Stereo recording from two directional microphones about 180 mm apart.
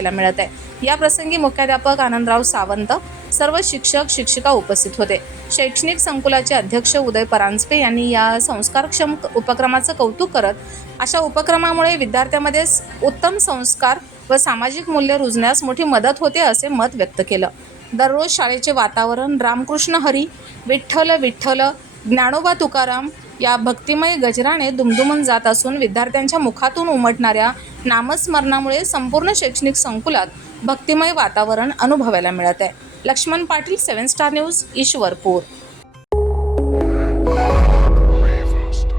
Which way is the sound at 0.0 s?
15° right (ahead or behind).